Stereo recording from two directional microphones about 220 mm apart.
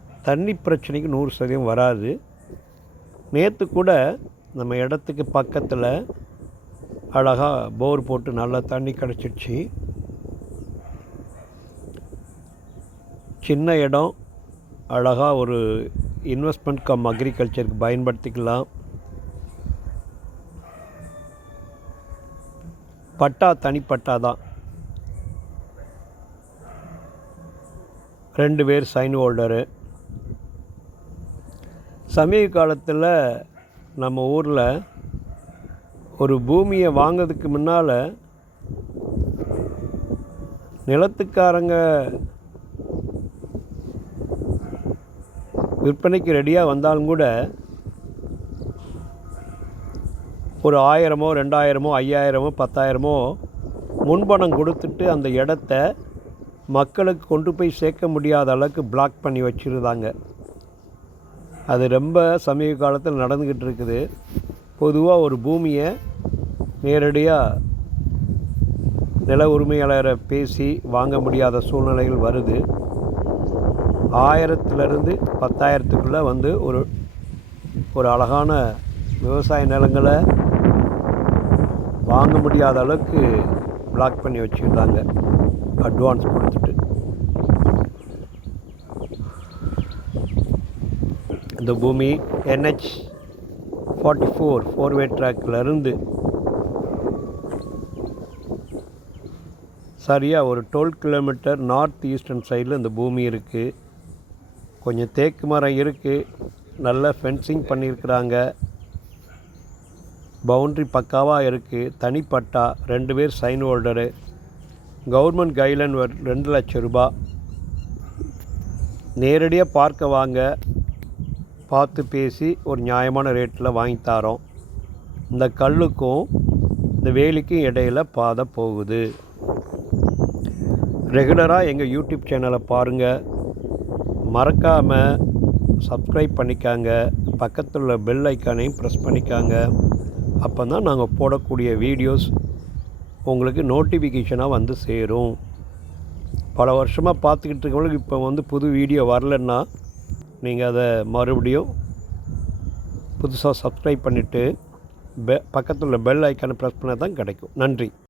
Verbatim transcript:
தண்ணி பிரச்சனைக்கு நூறு சதவீதம் வராது. நேற்று கூட நம்ம இடத்துக்கு பக்கத்தில் அழகாக போர் போட்டு நல்லா தண்ணி கிடச்சிடுச்சு. சின்ன இடம், அழகாக ஒரு இன்வெஸ்ட்மெண்ட் கம் அக்ரிகல்ச்சருக்கு பயன்படுத்திக்கலாம். பட்டா தனிப்பட்டா தான், ரெண்டு பேர் சைன் ஹோல்டரு. சமீப காலத்தில் நம்ம ஊரில் ஒரு பூமியை வாங்கிறதுக்கு முன்னால் நிலத்துக்காரங்க விற்பனைக்கு ரெடியாக வந்தாலும் கூட ஒரு ஆயிரமோ ரெண்டாயிரமோ ஐயாயிரமோ பத்தாயிரமோ முன்பணம் கொடுத்துட்டு அந்த இடத்த மக்களுக்கு கொண்டு போய் சேர்க்க முடியாத அளவுக்கு பிளாக் பண்ணி வச்சுருந்தாங்க. அது ரொம்ப சமீப காலத்தில் நடந்துக்கிட்டு இருக்குது. பொதுவாக ஒரு பூமியை நேரடியாக நில உரிமையாளரை பேசி வாங்க முடியாத சூழ்நிலைகள் வருது. ஆயிரத்துலேருந்து பத்தாயிரத்துக்குள்ளே வந்து ஒரு ஒரு அழகான விவசாய நிலங்களை வாங்க முடியாத அளவுக்கு பிளாக் பண்ணி வச்சுருந்தாங்க அட்வான்ஸ் கொடுத்துட்டு. இந்த பூமி என்ஹெச் ஃபார்ட்டி ஃபோர் ஃபோர்வே ட்ராக்லேருந்து சரியாக ஒரு டுவெல் கிலோமீட்டர் நார்த் ஈஸ்டர்ன் சைடில் இந்த பூமி இருக்குது. கொஞ்சம் தேக்கு மரம் இருக்குது, நல்ல ஃபென்சிங் பண்ணியிருக்கிறாங்க, பவுண்ட்ரி பக்காவாக இருக்குது. தனிப்பட்டா, ரெண்டு பேர் சைன் ஹோல்டரு. கவர்மெண்ட் கைட்லைன் ரெண்டு லட்சம் ரூபா. நேரடியாக பார்க்க வாங்க, பார்த்து பேசி ஒரு நியாயமான ரேட்டில் வாங்கி தரோம். இந்த கல்லுக்கும் இந்த வேலிக்கும் இடையில் பாதை போகுது. ரெகுலராக எங்கள் யூடியூப் சேனலை பாருங்கள், மறக்காமல் சப்ஸ்கிரைப் பண்ணிக்காங்க, பக்கத்தில் உள்ள பெல் ஐக்கானையும் ப்ரெஸ் பண்ணிக்காங்க. அப்போ தான் நாங்கள் போடக்கூடிய வீடியோஸ் உங்களுக்கு நோட்டிஃபிகேஷனாக வந்து சேரும். பல வருஷமாக பார்த்துக்கிட்டு இருக்கவங்களுக்கு இப்போ வந்து புது வீடியோ வரலன்னா நீங்கள் அதை மறுபடியும் புதுசாக சப்ஸ்கிரைப் பண்ணிவிட்டு பெ பக்கத்தில் உள்ள பெல் ஐக்கானை ப்ரெஸ் பண்ணால் தான் கிடைக்கும். நன்றி.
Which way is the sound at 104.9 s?
5° left (ahead or behind).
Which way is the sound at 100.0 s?
5° left (ahead or behind).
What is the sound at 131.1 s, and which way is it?
Speech, centre (ahead or behind).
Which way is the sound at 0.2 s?
5° left (ahead or behind).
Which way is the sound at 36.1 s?
10° left (ahead or behind).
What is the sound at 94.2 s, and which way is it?
Speech, 5° left (ahead or behind).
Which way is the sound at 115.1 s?
Centre (ahead or behind).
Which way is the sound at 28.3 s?
5° left (ahead or behind).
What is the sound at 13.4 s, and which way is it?
A man's voice, 5° left (ahead or behind).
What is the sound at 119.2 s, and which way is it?
Speech, centre (ahead or behind).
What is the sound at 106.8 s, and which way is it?
Speech, 5° left (ahead or behind).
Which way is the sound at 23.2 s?
5° left (ahead or behind).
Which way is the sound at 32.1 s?
5° left (ahead or behind).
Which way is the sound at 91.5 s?
Centre (ahead or behind).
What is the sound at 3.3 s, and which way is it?
A man's voice, 5° left (ahead or behind).